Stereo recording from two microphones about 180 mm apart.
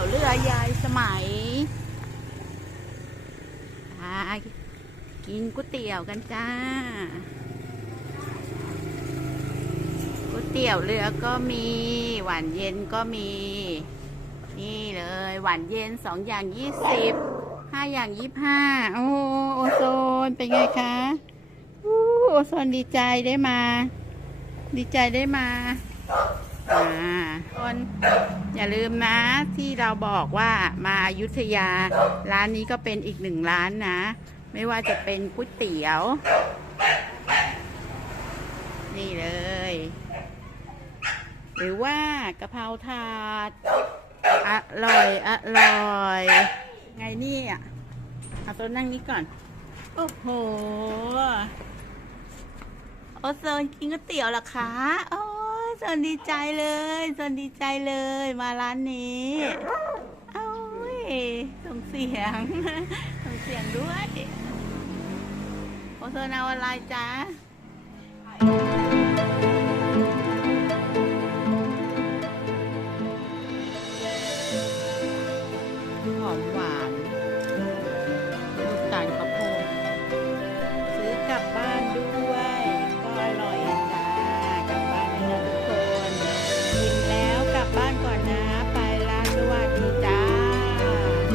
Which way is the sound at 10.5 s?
5° right (ahead or behind).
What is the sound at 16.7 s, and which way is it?
Speech, 20° right (ahead or behind).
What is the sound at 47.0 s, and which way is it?
A woman's voice, 15° right (ahead or behind).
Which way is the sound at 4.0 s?
Centre (ahead or behind).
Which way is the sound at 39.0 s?
5° right (ahead or behind).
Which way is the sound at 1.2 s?
30° right (ahead or behind).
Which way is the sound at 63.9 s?
Centre (ahead or behind).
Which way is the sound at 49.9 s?
45° right (ahead or behind).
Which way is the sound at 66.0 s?
Centre (ahead or behind).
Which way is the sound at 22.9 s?
5° right (ahead or behind).